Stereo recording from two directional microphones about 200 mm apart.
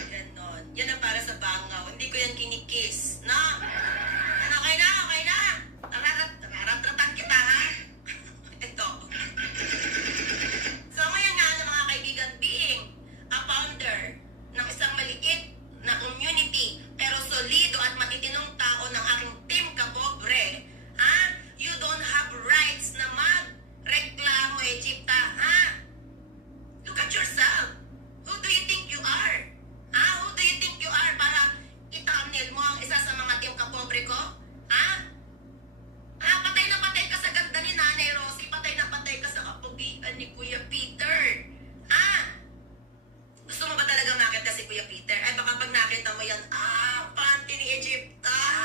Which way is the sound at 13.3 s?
40° right (ahead or behind).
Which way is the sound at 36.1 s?
40° right (ahead or behind).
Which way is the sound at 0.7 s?
40° right (ahead or behind).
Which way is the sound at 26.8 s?
40° right (ahead or behind).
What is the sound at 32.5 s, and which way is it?
Music, 40° right (ahead or behind).